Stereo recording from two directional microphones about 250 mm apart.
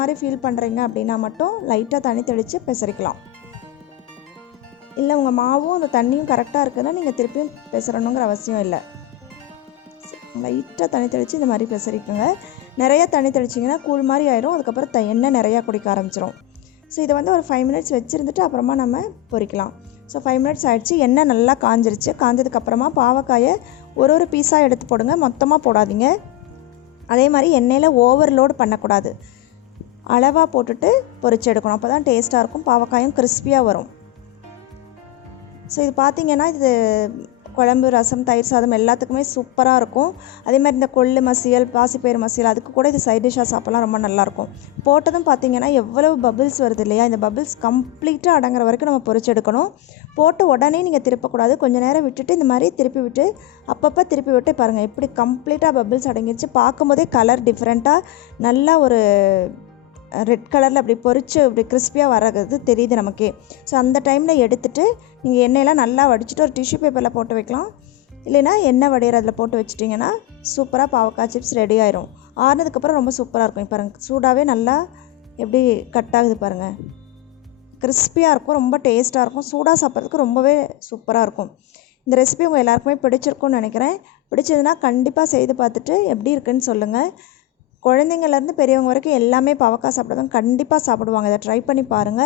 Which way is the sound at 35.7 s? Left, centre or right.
Left.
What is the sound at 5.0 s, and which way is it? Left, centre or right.
A woman's voice, left.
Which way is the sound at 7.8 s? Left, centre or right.
Left.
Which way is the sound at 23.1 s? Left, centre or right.
Left.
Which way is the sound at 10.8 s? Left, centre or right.
Left.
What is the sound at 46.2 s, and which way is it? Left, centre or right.
A woman's voice, left.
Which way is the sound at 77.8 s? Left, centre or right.
Left.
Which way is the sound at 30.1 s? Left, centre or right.
Left.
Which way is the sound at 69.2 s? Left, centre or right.
Left.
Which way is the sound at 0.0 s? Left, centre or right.
Left.